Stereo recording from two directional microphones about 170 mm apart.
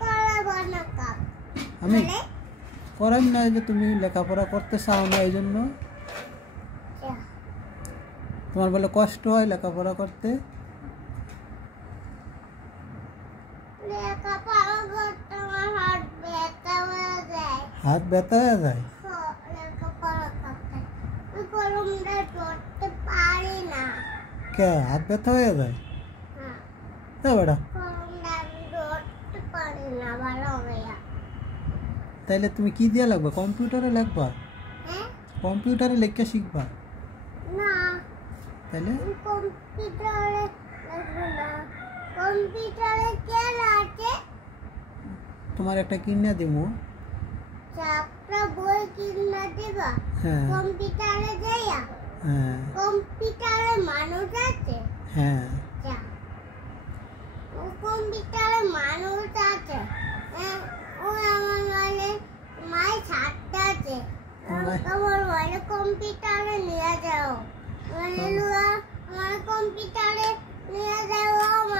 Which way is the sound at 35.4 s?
35° left (ahead or behind).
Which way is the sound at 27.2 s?
40° left (ahead or behind).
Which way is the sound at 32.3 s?
35° left (ahead or behind).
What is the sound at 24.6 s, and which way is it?
Speech, 40° left (ahead or behind).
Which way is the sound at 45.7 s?
35° left (ahead or behind).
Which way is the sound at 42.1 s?
10° right (ahead or behind).